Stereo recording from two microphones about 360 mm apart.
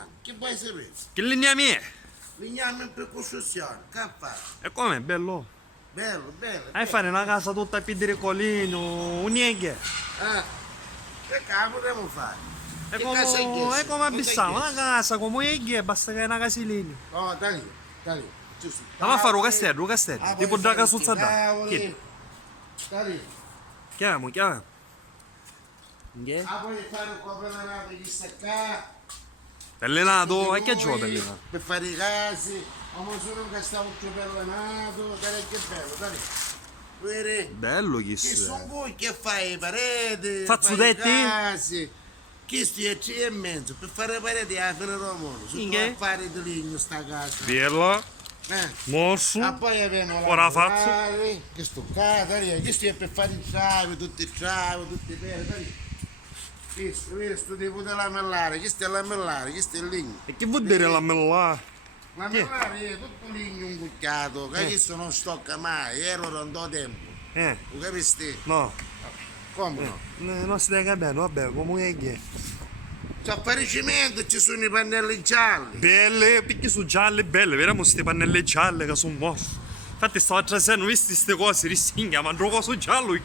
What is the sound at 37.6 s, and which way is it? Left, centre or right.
Speech, centre.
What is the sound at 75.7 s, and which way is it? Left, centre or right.
A man's voice, centre.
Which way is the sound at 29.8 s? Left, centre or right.
Centre.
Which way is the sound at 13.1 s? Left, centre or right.
Centre.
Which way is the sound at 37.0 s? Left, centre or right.
Centre.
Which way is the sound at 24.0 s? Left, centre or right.
Centre.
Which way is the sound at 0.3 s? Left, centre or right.
Centre.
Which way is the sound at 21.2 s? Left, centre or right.
Right.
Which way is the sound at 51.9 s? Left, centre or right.
Left.